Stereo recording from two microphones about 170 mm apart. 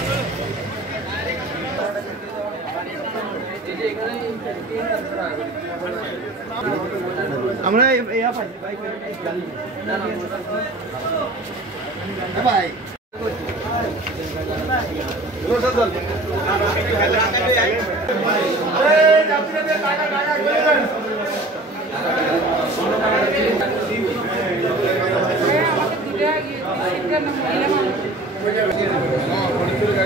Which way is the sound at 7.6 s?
60° right (ahead or behind).